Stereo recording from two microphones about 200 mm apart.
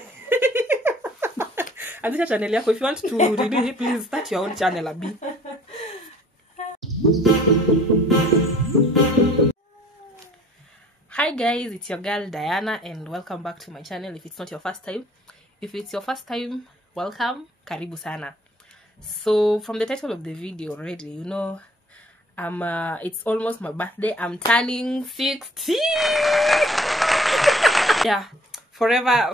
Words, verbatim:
Anzisha channel yako. If you want to really please start your own channel, Abi. Hi guys, it's your girl Diana and welcome back to my channel. If it's not your first time, if it's your first time, welcome, karibu sana. So from the title of the video already, you know, I'm uh, it's almost my birthday. I'm turning sixty. Yeah, forever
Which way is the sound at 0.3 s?
10° right (ahead or behind).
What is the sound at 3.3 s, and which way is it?
A woman's voice, centre (ahead or behind).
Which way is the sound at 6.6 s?
35° left (ahead or behind).